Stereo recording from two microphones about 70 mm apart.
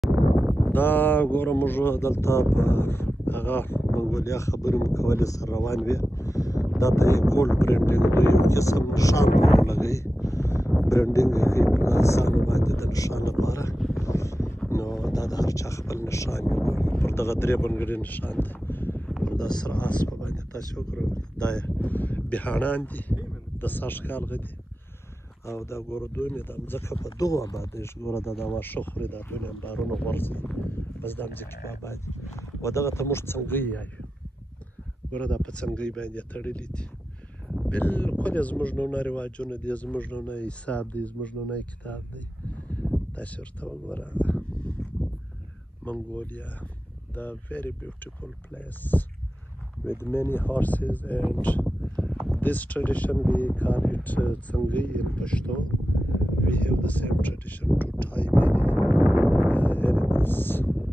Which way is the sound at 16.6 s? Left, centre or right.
Left.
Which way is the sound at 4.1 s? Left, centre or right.
Left.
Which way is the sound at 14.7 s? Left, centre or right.
Left.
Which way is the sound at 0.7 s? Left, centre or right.
Left.